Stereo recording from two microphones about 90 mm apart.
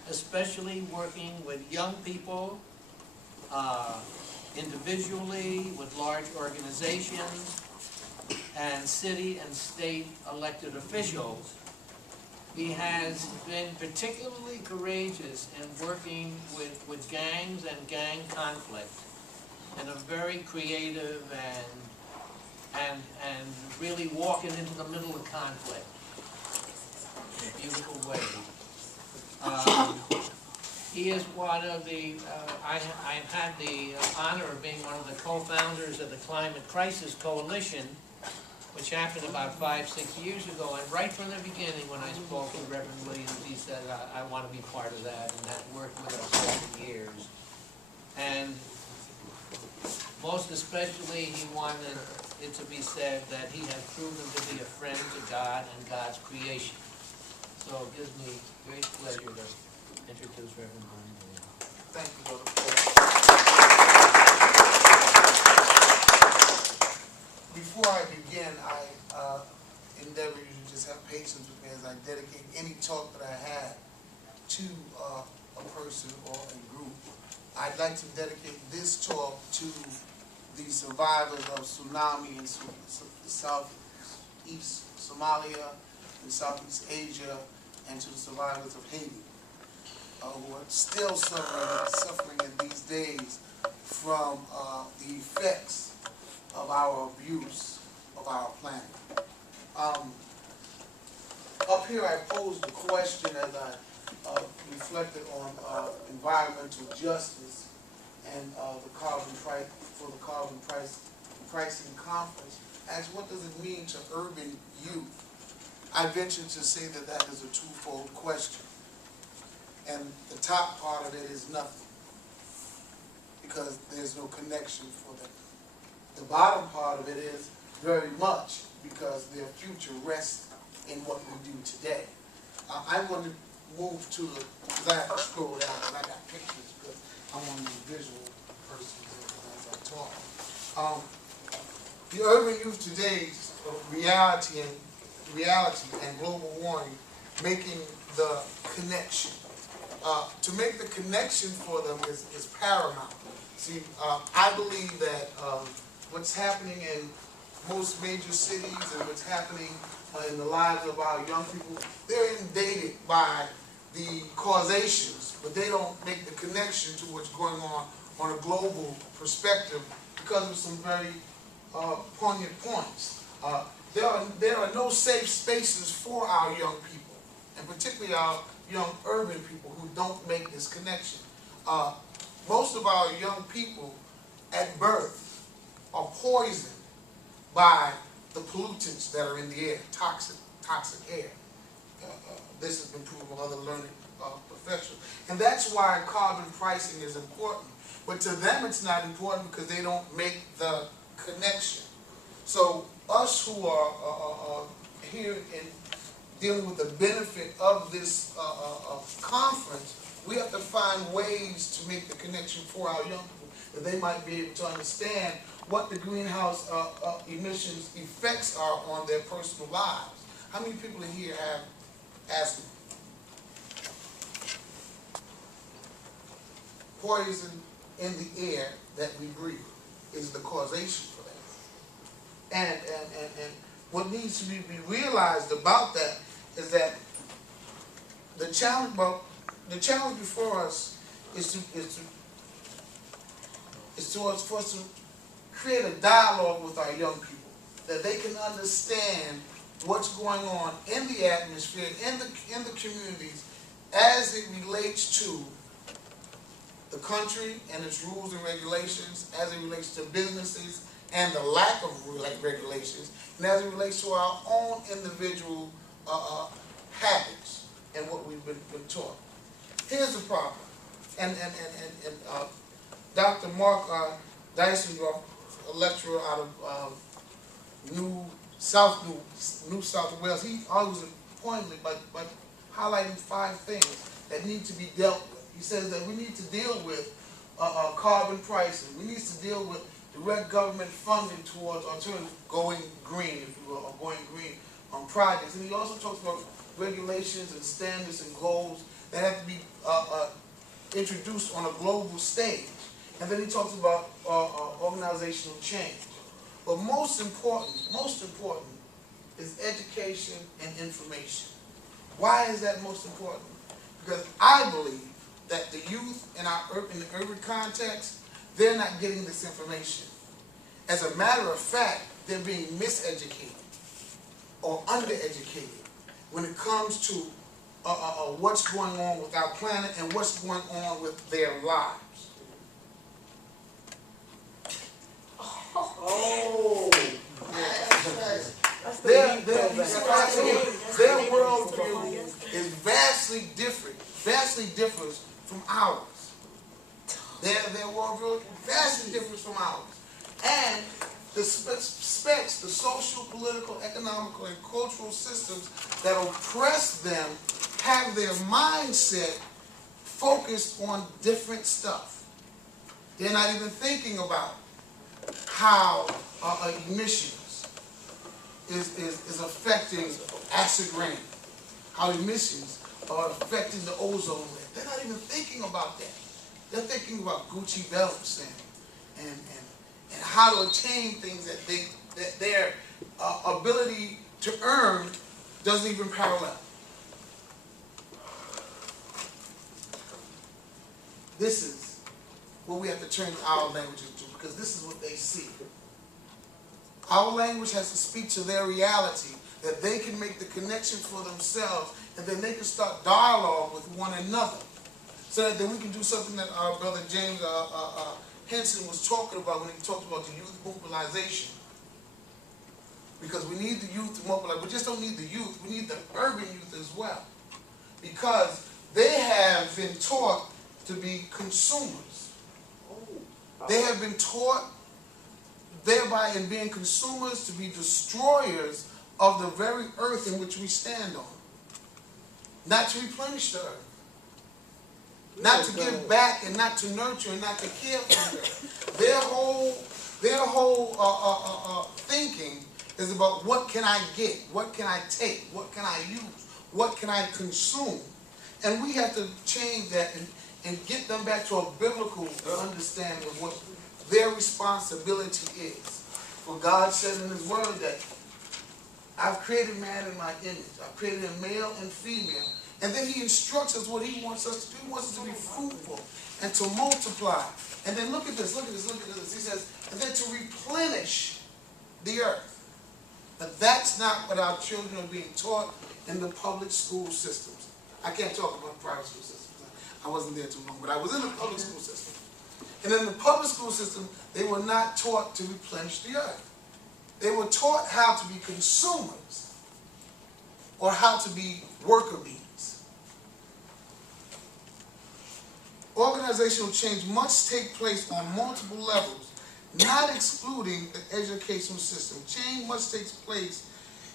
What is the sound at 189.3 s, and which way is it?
Speech, 5° left (ahead or behind).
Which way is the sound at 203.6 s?
15° left (ahead or behind).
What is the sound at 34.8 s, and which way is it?
Speech, 15° left (ahead or behind).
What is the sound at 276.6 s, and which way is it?
Speech, 15° left (ahead or behind).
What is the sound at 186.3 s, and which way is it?
Speech, 25° left (ahead or behind).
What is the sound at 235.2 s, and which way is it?
Speech, 10° left (ahead or behind).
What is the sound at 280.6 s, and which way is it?
Speech, 5° left (ahead or behind).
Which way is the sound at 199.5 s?
5° left (ahead or behind).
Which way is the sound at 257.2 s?
10° left (ahead or behind).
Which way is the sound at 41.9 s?
Centre (ahead or behind).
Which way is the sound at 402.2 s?
5° left (ahead or behind).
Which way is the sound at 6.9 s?
10° left (ahead or behind).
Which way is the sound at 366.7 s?
Centre (ahead or behind).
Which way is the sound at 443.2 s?
15° left (ahead or behind).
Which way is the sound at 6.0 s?
15° left (ahead or behind).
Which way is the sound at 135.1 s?
5° left (ahead or behind).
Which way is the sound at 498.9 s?
30° left (ahead or behind).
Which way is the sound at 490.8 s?
Centre (ahead or behind).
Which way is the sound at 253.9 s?
Centre (ahead or behind).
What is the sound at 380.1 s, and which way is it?
Speech, 10° left (ahead or behind).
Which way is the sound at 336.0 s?
15° right (ahead or behind).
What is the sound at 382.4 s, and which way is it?
A man's voice, 20° left (ahead or behind).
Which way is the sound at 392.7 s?
15° left (ahead or behind).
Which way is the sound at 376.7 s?
5° left (ahead or behind).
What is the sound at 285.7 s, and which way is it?
A man's voice, 25° left (ahead or behind).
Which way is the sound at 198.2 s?
5° left (ahead or behind).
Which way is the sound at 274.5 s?
Centre (ahead or behind).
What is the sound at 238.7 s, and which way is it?
Speech, 20° left (ahead or behind).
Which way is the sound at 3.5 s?
5° left (ahead or behind).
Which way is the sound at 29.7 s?
Centre (ahead or behind).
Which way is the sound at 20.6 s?
Centre (ahead or behind).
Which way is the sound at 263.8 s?
5° left (ahead or behind).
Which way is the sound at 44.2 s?
5° left (ahead or behind).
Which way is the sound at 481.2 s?
10° left (ahead or behind).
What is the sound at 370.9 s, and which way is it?
Speech, 5° left (ahead or behind).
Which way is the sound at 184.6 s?
5° left (ahead or behind).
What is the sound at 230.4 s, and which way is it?
Speech, 20° left (ahead or behind).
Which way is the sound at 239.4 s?
10° left (ahead or behind).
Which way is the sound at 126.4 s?
15° left (ahead or behind).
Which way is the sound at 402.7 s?
20° left (ahead or behind).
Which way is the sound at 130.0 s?
5° right (ahead or behind).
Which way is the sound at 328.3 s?
5° left (ahead or behind).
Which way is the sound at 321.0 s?
15° left (ahead or behind).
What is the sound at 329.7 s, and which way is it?
Speech, 25° left (ahead or behind).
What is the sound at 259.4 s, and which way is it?
Speech, 25° left (ahead or behind).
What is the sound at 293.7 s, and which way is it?
A man's voice, 5° left (ahead or behind).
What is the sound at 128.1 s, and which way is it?
Speech, 5° right (ahead or behind).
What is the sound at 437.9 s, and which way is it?
Speech, 30° left (ahead or behind).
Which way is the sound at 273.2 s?
20° left (ahead or behind).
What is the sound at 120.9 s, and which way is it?
A man's voice, 5° left (ahead or behind).